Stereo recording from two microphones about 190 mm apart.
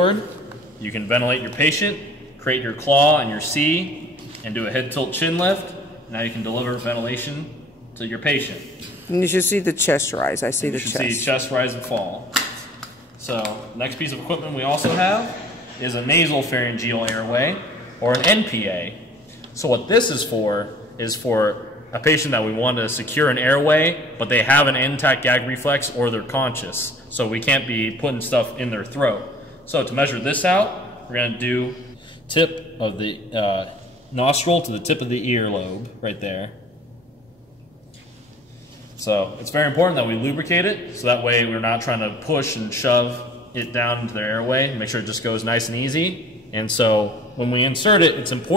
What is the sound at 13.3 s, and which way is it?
Speech, 10° left (ahead or behind).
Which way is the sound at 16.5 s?
15° left (ahead or behind).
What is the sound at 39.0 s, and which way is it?
Speech, 15° left (ahead or behind).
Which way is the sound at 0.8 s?
10° left (ahead or behind).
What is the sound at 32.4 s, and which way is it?
Speech, 25° left (ahead or behind).